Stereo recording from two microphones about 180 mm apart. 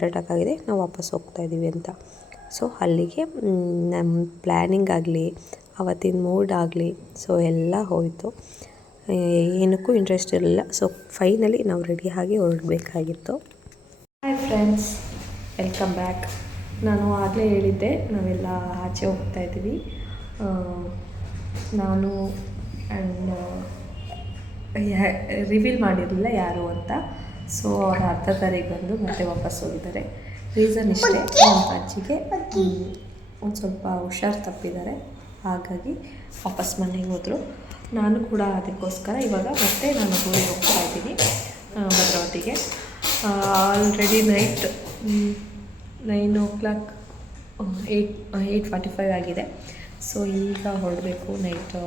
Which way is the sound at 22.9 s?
20° right (ahead or behind).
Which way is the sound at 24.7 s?
15° right (ahead or behind).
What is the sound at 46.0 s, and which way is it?
A woman's voice, 10° right (ahead or behind).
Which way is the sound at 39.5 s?
25° left (ahead or behind).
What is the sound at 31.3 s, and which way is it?
Speech, 5° left (ahead or behind).